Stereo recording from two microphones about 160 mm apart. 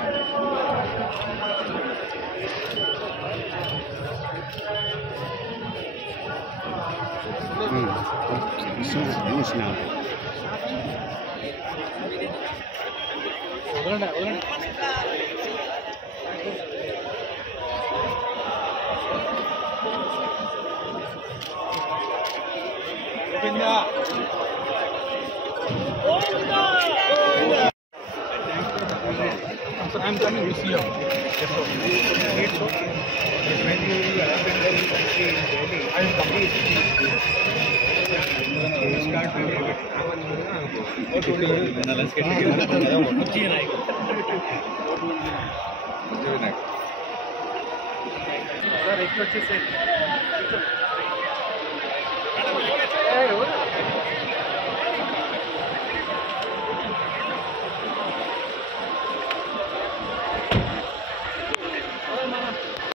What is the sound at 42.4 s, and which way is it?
Speech, 55° left (ahead or behind).